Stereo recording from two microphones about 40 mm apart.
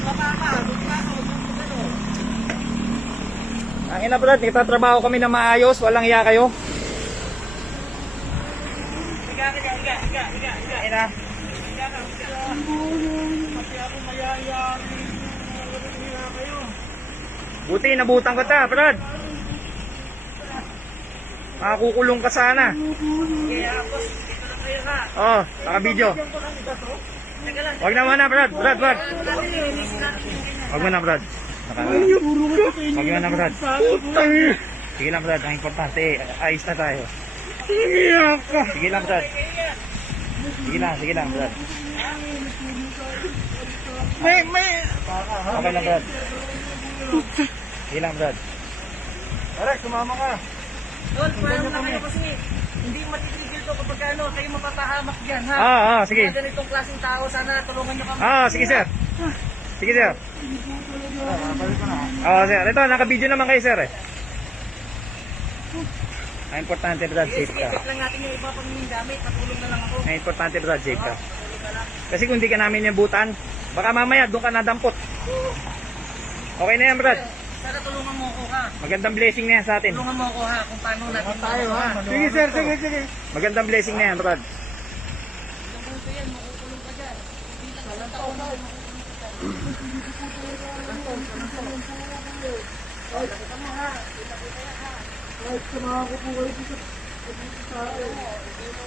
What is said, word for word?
Ang ina brad, nagtatrabaho kami na maayos, walang iya kayo. Higa, higa, higa, higa, higa, higa. Ina. Higa na, higa. Pati ako mayayari. Walang iya kayo. Buti, nabutang ka ta, brad. Makakukulong ka sana. Kaya boss, dito na kayo ha. Oo, oh, naka-video. Wag naman na, brad. Brad, wag. Wag mo na, brad. Wag mo na, brad. Sige lang, brad. Ang importante, ayos na tayo. Sige lang, brad. Sige lang, sige lang, brad. May, may. Okay lang, brad. Sige lang, brad. Aray, sumama ka. Tol, parang na kayo kasi hindi matitigil to kapag ano, kayo mapapahamak dyan ha. Ah, ah, sige. Mga ganitong klaseng tao, sana tulungan nyo kami. Ah, sige sir. Sige sir. Ah, sir. Ito, naka-video naman kayo sir eh. Ang importante brad, safe ka. Sige, lang natin yung iba pang yung gamit, patulong na lang ako. Ang importante brad, safe ka. Kasi kung hindi ka namin yung butan, baka mamaya doon ka nadampot. Okay na yan brad. Sana tulungan mo ako ha. Magandang blessing na yan sa atin. Tulungan mo ako ha kung paano natin tayo ha. Sige sir, sige, sige. Magandang blessing na yan, brad. Tulungan ko yan, makukulong ka dyan. Hindi lang sa taon na Ay, nakita mo ha. Kita-kita yan ha. Ay, samahan ko po kayo dito sa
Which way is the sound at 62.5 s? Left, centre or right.
Centre.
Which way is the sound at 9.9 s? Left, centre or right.
Right.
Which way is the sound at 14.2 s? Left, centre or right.
Right.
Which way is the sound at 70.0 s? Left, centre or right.
Right.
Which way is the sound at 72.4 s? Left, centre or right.
Centre.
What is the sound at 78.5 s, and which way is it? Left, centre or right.
A man's voice, centre.